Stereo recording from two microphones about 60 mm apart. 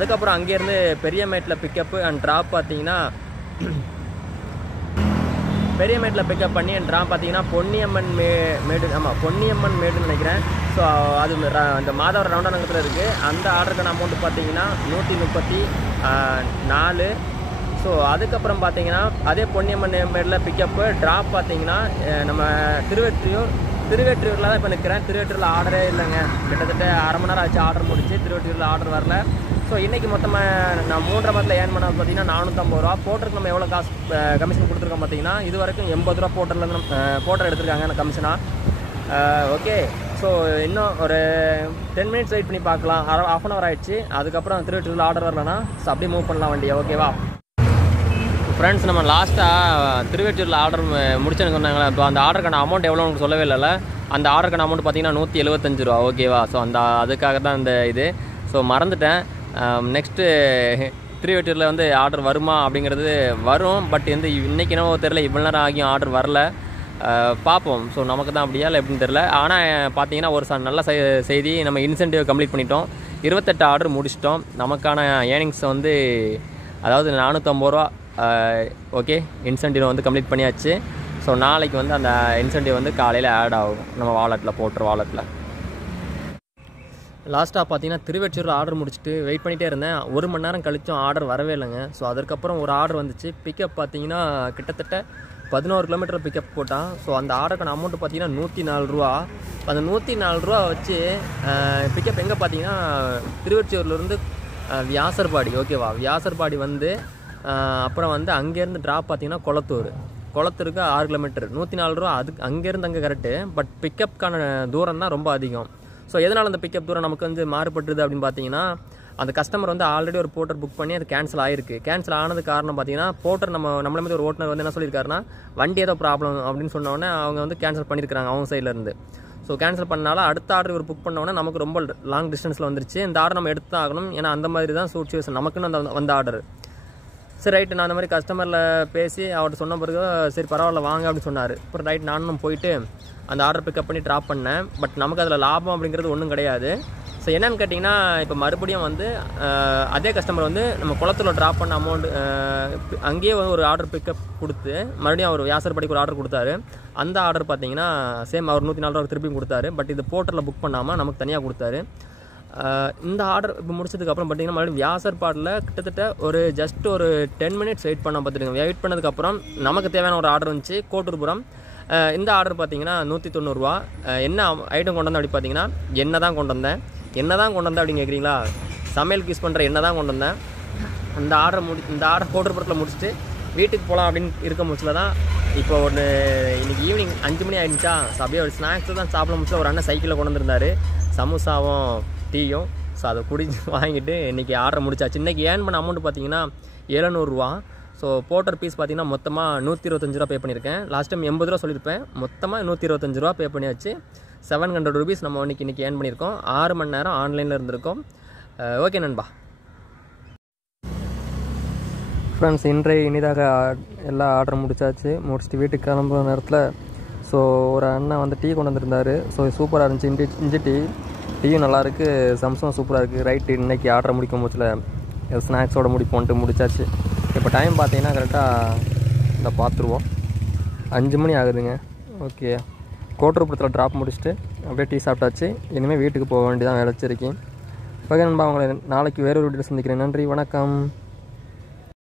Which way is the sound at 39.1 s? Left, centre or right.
Right.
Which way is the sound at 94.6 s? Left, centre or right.
Right.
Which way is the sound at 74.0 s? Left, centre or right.
Right.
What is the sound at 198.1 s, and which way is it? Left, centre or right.
Speech, right.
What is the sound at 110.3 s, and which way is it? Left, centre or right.
A man's voice, right.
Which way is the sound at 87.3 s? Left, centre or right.
Right.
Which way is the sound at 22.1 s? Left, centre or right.
Right.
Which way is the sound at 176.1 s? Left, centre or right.
Right.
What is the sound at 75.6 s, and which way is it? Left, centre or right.
Speech, right.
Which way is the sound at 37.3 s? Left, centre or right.
Right.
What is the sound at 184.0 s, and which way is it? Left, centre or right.
Speech, right.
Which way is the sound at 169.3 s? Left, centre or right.
Right.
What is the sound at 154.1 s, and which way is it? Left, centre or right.
A man's voice, right.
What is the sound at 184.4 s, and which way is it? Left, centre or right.
Speech, right.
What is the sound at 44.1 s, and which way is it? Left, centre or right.
Speech, right.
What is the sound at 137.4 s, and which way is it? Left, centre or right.
Speech, right.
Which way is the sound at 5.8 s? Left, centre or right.
Right.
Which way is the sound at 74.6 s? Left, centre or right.
Right.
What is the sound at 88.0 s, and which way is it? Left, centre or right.
Speech, right.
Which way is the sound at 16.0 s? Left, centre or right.
Right.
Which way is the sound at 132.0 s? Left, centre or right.
Right.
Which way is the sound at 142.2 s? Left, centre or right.
Right.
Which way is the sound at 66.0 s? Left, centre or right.
Right.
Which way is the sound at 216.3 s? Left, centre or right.
Left.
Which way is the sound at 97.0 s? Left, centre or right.
Right.